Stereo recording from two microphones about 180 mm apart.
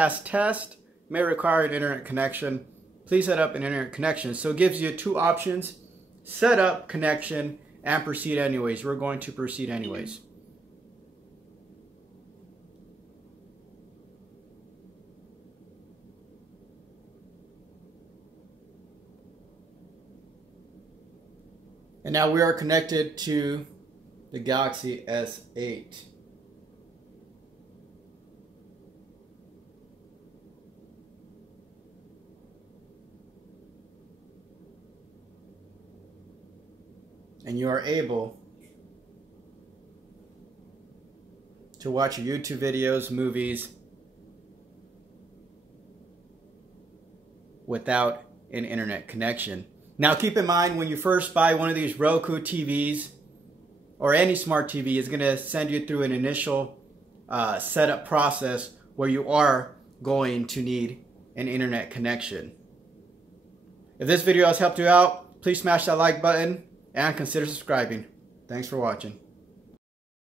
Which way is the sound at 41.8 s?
20° right (ahead or behind).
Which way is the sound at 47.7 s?
5° right (ahead or behind).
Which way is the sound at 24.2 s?
25° right (ahead or behind).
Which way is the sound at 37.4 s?
20° right (ahead or behind).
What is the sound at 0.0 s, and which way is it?
Speech, 10° right (ahead or behind).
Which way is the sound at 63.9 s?
10° right (ahead or behind).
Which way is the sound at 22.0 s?
20° right (ahead or behind).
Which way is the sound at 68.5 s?
15° right (ahead or behind).